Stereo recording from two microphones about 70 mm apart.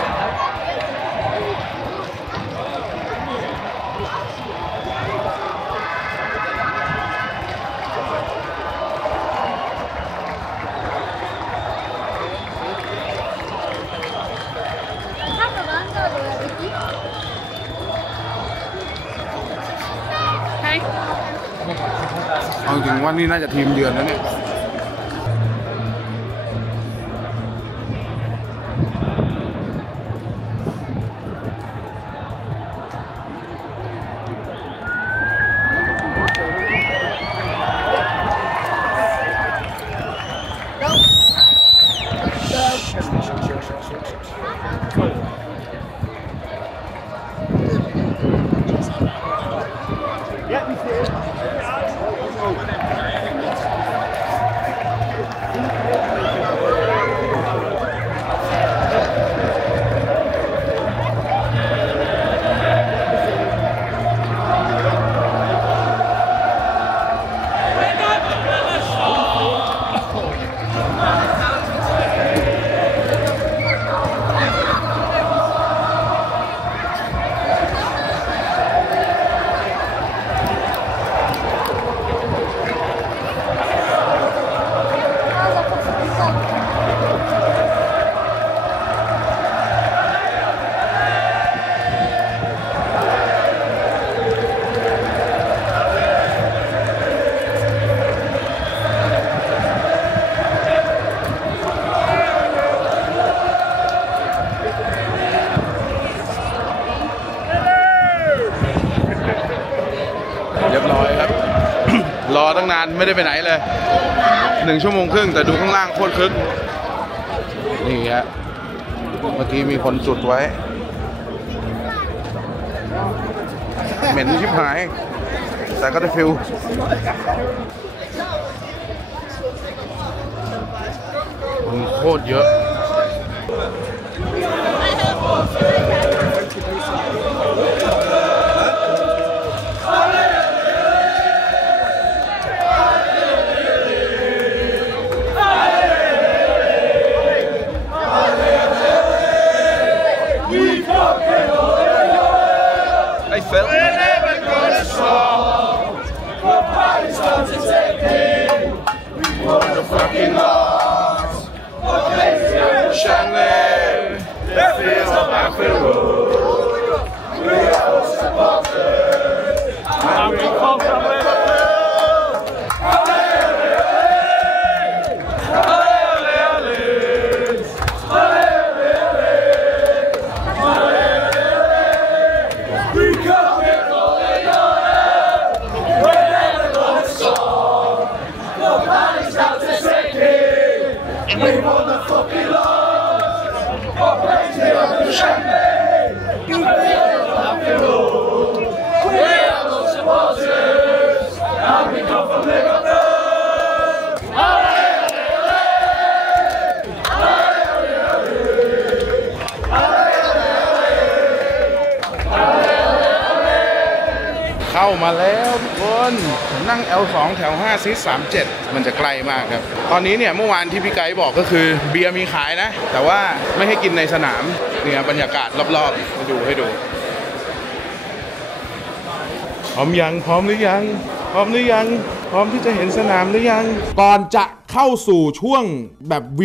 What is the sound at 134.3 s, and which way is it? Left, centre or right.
Chatter, centre.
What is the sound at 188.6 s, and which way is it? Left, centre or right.
Battle cry, right.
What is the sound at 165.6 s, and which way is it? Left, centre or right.
Music, right.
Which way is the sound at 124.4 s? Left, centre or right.
Centre.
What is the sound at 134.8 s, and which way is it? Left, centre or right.
Chatter, centre.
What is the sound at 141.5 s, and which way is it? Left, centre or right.
Music, right.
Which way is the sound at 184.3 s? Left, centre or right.
Right.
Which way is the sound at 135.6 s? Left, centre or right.
Left.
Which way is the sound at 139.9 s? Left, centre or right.
Centre.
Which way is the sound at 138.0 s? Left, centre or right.
Right.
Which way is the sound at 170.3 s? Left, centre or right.
Centre.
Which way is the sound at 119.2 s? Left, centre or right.
Centre.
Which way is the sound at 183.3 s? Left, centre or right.
Right.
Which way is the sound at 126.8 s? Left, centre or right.
Right.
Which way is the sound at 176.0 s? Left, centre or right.
Centre.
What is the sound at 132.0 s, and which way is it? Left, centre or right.
Speech, right.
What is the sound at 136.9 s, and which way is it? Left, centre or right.
Chatter, centre.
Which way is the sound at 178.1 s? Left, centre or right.
Right.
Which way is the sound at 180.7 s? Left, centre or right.
Right.